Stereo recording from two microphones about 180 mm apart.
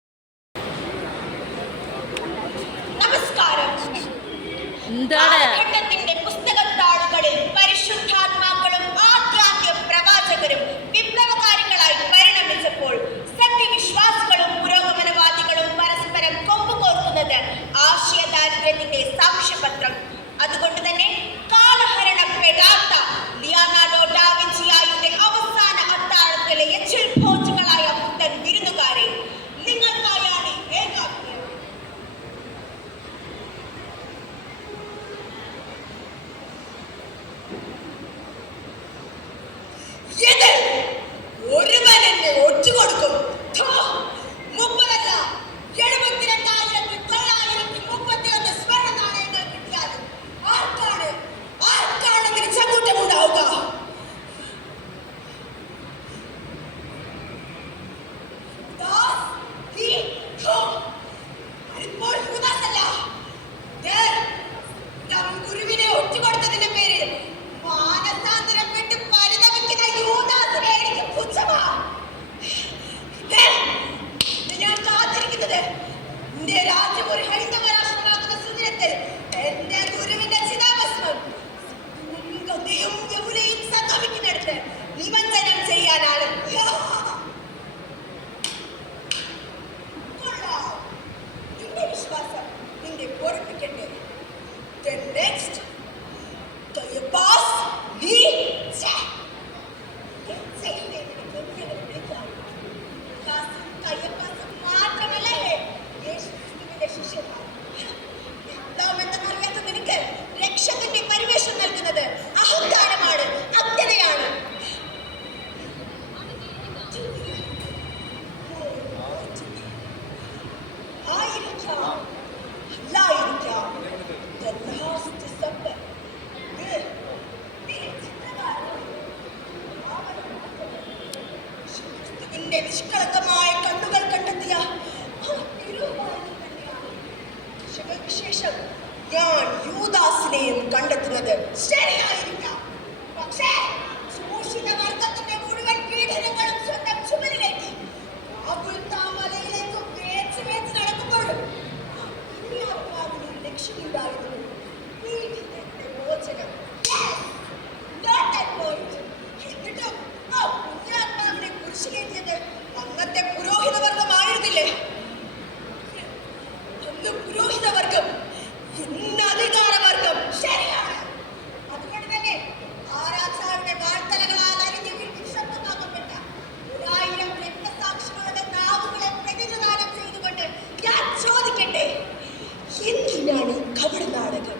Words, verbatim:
കാലഘട്ടത്തിന്റെ പുസ്തകത്താളുകളിൽ പരിശുദ്ധാത്മാക്കളും ആദ്യാന്ത്യ പ്രവാചകരും വിപ്ലവകാരികളായി പരിണമിച്ചപ്പോൾ സത്യവിശ്വാസികളും പുരോഗമനവാദികളും പരസ്പരം കൊമ്പുകോർക്കുന്നത് ആശയ ദാരിദ്ര്യത്തിന്റെ സാക്ഷ്യപത്രം. അതുകൊണ്ട് തന്നെ കാലഹരണപ്പെടാത്ത ലിയോനാർഡോ ഡാ വിഞ്ചിയുടെ അവസാന അത്താഴത്തിലെ എച്ചിൽ ഭോജങ്ങളായ പുത്തൻ വിരുന്നുകാരെ, നിങ്ങൾക്കായാണ് ഏകാഗ്രം. ഒരുവൻ എന്നെ ഒറ്റുകൊടുക്കും. മുപ്പതല്ല എഴുപത്തിരണ്ടായിരത്തി തൊള്ളായിരത്തി മുപ്പത്തിയൊന്ന് സ്വർണ്ണ നാണയങ്ങൾ കിട്ടിയാലും ആർക്കാണ് ആർക്കാണ് തിരിച്ചക്കൂട്ടം ഉണ്ടാവുക? ഗുരുവിനെ ഒറ്റുകൊടുത്തതിന്റെ പേരിൽ മാനസാന്തരപ്പെട്ട് പരിതപിക്കുന്ന യൂദാസിനെ എനിക്ക് പുച്ഛമാ. ഞാൻ കാത്തിരിക്കുന്നത് എന്റെ രാജ്യം ഒരു ഹൈന്ദവ രാഷ്ട്രമാകുന്ന സുദിനത്തിൽ എന്റെ ഗുരുവിന്റെ ചിതാഭസ്മം ഗംഗയും യമുനയും സംഗമിക്കുന്നിടത്ത് നിമഞ്ജനം ചെയ്യാനാണ്. നിന്റെ വിശ്വാസം നിന്നെ പൊറപ്പിക്കട്ടെ. The next, the boss, me, cha. Say it. Come here, beta. Class, kaya pass मात्र मला है. ये तुम्ही शिष्य आहात. ദാവെന്ന അറിയാത്ത നിനക്ക് രക്ഷകന്റെ പരിവേഷം നൽകുന്നത് അഹങ്കാരമാണ്, അജ്ഞതയാണ്. ആയിരിക്കാം, അല്ലായിരിക്കാം. The last December. ക്രിസ്തുവിന്റെ നിഷ്കളങ്കമായ കണ്ണുകൾ കണ്ടെത്തിയ ശേഷം ഞാൻ യൂദാസിനെയും കണ്ടെത്തുന്നത് ശരിയായിരിക്കാം. പക്ഷേ ശോഷിത വർഗത്തിന്റെ മുഴുവൻ പീഡനങ്ങളും സ്വന്തം ചുമലിലേറ്റി മലയിലേക്ക് വേച്ച് വേച്ച് നടക്കുമ്പോഴും ലക്ഷ്യമുണ്ടായിരുന്നു. പുണ്യാത്മാവിനെ കുരിശു കയറ്റിയത് അന്നത്തെ പുരോഹിതവർഗമായിരുന്നില്ലേ? അന്ന് പുരോഹിതവർഗം, ഇന്ന് അധികാരവർഗം. ശരിയാണ്. അതുകൊണ്ട് തന്നെ ആരാച്ചാരുടെ വാഴ്ത്തലകളാൽ അരിഞ്ഞു വീഴ്ത്തി ശബ്ദമാക്കപ്പെട്ട ഒരായിരം രക്തസാക്ഷികളുടെ നാവുകളെ പ്രതിനിധാനം ചെയ്തുകൊണ്ട് ഞാൻ ചോദിക്കട്ടെ, എന്തിനാണ് ഈ കപട നാടകം?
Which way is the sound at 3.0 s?
35° left (ahead or behind).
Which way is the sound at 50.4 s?
45° left (ahead or behind).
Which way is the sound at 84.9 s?
45° left (ahead or behind).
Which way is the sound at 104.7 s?
45° left (ahead or behind).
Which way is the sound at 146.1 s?
45° left (ahead or behind).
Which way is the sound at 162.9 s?
40° left (ahead or behind).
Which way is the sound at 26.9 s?
40° left (ahead or behind).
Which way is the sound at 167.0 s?
45° left (ahead or behind).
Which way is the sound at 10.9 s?
45° left (ahead or behind).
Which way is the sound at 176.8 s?
45° left (ahead or behind).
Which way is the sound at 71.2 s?
45° left (ahead or behind).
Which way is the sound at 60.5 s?
45° left (ahead or behind).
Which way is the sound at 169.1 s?
45° left (ahead or behind).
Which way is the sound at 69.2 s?
45° left (ahead or behind).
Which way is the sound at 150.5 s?
45° left (ahead or behind).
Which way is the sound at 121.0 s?
45° left (ahead or behind).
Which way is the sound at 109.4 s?
45° left (ahead or behind).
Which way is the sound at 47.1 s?
40° left (ahead or behind).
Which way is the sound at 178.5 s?
45° left (ahead or behind).